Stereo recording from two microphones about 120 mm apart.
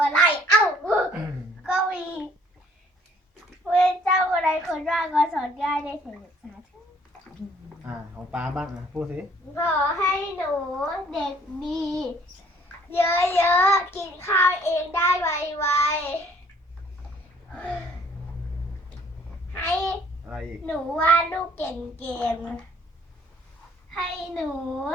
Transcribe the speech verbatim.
อะไรเอ้าก็มีเพื่อนเจ้าอะไรคนว่าก็สอนง่ายได้ถึงสาธุอ่าของป้าบ้างนะพูดสิขอให้หนูเด็กดีเยอะๆกินข้าวเองได้ไวๆให้หนูวาดรูปเก่งๆให้หนู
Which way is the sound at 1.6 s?
5° right (ahead or behind).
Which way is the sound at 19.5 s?
20° left (ahead or behind).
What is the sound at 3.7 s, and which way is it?
Child singing, 10° left (ahead or behind).